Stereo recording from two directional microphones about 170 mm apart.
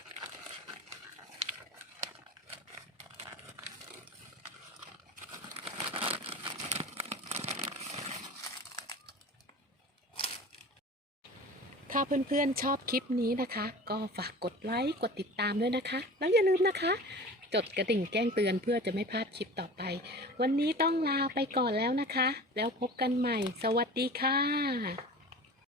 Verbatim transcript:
ถ้าเพื่อนๆชอบคลิปนี้นะคะก็ฝากกดไลค์กดติดตามด้วยนะคะแล้วอย่าลืมนะคะจดกระดิ่งแจ้งเตือนเพื่อจะไม่พลาดคลิปต่อไปวันนี้ต้องลาไปก่อนแล้วนะคะแล้วพบกันใหม่สวัสดีค่ะ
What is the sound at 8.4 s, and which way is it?
Crumpling, 20° left (ahead or behind).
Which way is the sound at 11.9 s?
55° right (ahead or behind).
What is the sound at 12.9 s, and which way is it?
Speech, 60° right (ahead or behind).